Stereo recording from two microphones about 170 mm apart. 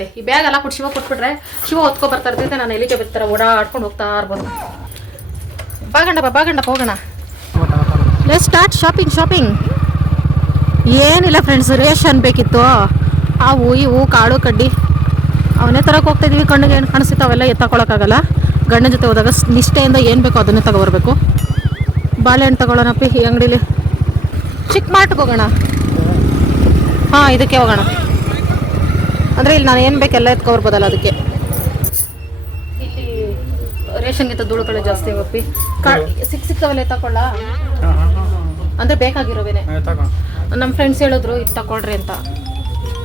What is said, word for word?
ಈ ಬ್ಯಾಗ್ ಎಲ್ಲ ಕೊಟ್ಟು ಶಿವ ಕೊಟ್ಬಿಟ್ರೆ ಶಿವ ಹೊತ್ಕೊ ಬರ್ತಾ ಇರ್ತೈತೆ, ನಾನು ಎಲ್ಲಿಗೆ ಬರ್ತಾರೆ ಓಡಾಡ್ಕೊಂಡು ಹೋಗ್ತಾ ಇರ್ಬೋದು. ಬಾಗಂಡಪ್ಪ ಬಾಗಂಡಪ್ಪ ಹೋಗೋಣ. ಲೆಟ್ಸ್ ಸ್ಟಾರ್ಟ್ ಶಾಪಿಂಗ್ ಶಾಪಿಂಗ್ ಏನಿಲ್ಲ ಫ್ರೆಂಡ್ಸ್, ರೇಷನ್ ಬೇಕಿತ್ತು, ಅವು ಇವು ಕಾಳು ಕಡ್ಡಿ ಅವನೇ ತರಕ್ಕೆ ಹೋಗ್ತಾ ಇದೀವಿ. ಕಣ್ಣಿಗೆ ಏನು ಕಾಣಿಸುತ್ತೆ ಅವೆಲ್ಲ ಎತ್ತಕೊಳ್ಳೋಕ್ಕಾಗಲ್ಲ. ಗಂಡನ ಜೊತೆ ಹೋದಾಗ ನಿಷ್ಠೆಯಿಂದ ಏನು ಬೇಕೋ ಅದನ್ನೇ ತಗೊಬರ್ಬೇಕು. ಬಾಳೆಹಣ್ಣು ತಗೊಳ್ಳೋಣಪ್ಪಿ ಈ ಅಂಗಡೀಲಿ. ಚಿಕ್ಕ ಮಾರ್ಟ್ಗೆ ಹೋಗೋಣ. ಹಾಂ ಇದಕ್ಕೆ ಹೋಗೋಣ, ಅಂದರೆ ಇಲ್ಲಿ ನಾನು ಏನು ಬೇಕು ಎಲ್ಲ ಎತ್ಕೊಬರ್ಬೋದಲ್ಲ ಅದಕ್ಕೆ. ಇಲ್ಲಿ ರೇಷನ್ಗಿಂತ ಧೂಳುಗಳು ಜಾಸ್ತಿ ಹೋಗಪ್ಪಿ. ಸಿಕ್ ಸಿಕ್ತವೆಲ್ಲ ತಗೊಳ್ಳ ಅಂದರೆ ಬೇಕಾಗಿರೋವೇನೆ. ನಮ್ಮ ಫ್ರೆಂಡ್ಸ್ ಹೇಳಿದ್ರು ಇದು ತಗೊಳ್ರಿ ಅಂತ.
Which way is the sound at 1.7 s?
5° left (ahead or behind).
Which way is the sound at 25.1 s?
20° right (ahead or behind).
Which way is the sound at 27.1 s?
Centre (ahead or behind).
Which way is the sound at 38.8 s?
20° left (ahead or behind).